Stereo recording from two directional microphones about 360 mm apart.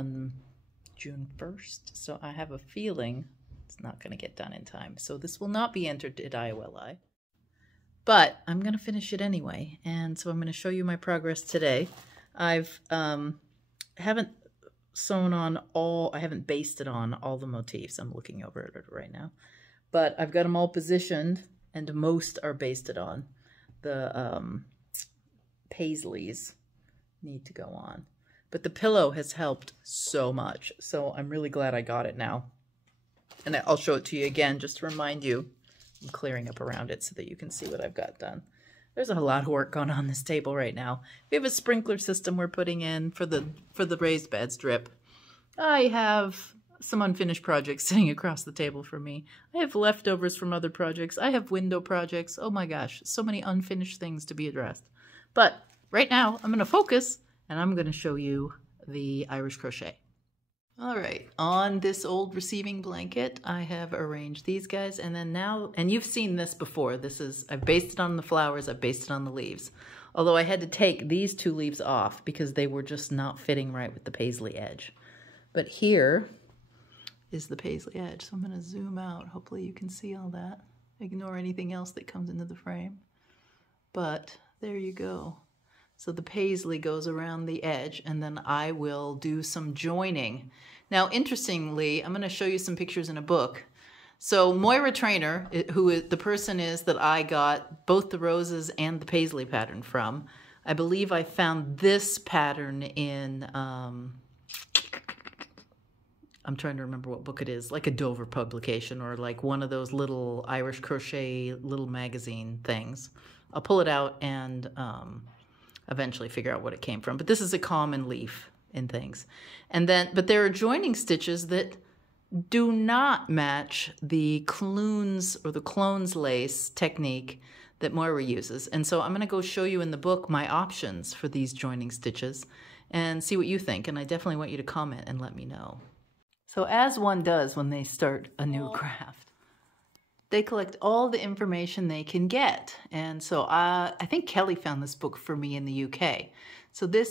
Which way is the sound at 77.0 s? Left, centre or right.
Centre.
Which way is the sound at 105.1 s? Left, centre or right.
Centre.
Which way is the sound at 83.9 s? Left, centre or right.
Centre.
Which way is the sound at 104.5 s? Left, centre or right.
Centre.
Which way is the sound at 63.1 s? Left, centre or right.
Centre.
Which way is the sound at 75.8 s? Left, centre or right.
Left.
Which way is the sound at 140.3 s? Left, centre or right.
Centre.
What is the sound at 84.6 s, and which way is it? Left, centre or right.
Speech, centre.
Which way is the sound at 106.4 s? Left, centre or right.
Centre.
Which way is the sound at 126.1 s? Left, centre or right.
Centre.